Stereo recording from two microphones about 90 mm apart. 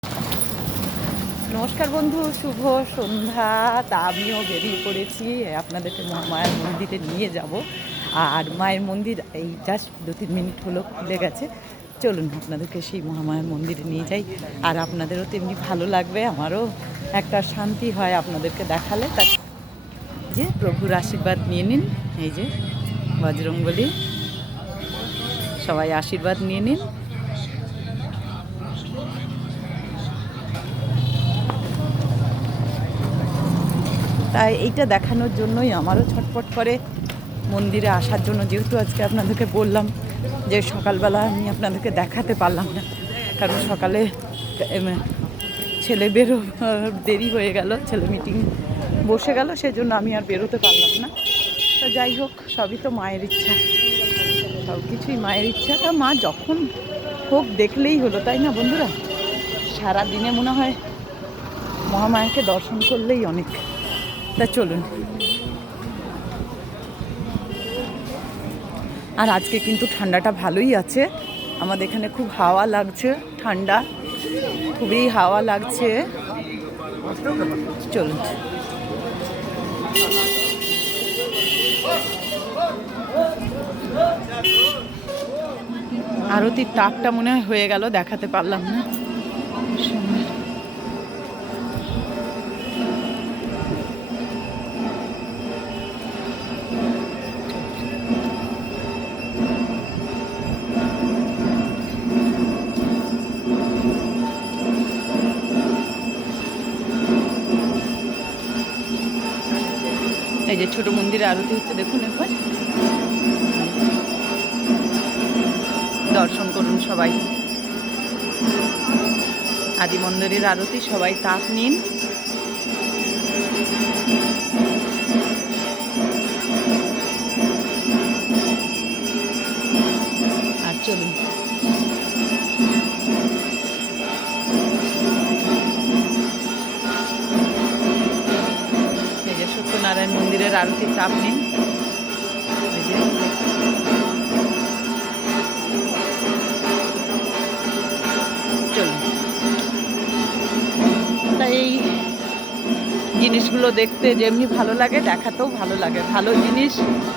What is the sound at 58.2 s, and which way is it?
Speech, 5° right (ahead or behind).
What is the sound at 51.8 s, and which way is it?
Speech, 15° left (ahead or behind).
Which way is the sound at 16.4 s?
20° left (ahead or behind).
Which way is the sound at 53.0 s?
5° left (ahead or behind).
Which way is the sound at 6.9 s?
20° left (ahead or behind).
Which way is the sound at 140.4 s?
5° right (ahead or behind).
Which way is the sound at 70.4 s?
35° left (ahead or behind).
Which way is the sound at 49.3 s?
20° left (ahead or behind).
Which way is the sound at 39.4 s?
Centre (ahead or behind).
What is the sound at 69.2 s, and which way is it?
Speech, 5° left (ahead or behind).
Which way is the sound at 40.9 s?
25° left (ahead or behind).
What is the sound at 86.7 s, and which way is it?
Speech, 15° right (ahead or behind).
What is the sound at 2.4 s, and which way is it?
Speech, 30° left (ahead or behind).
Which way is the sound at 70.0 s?
15° left (ahead or behind).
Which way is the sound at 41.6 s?
10° left (ahead or behind).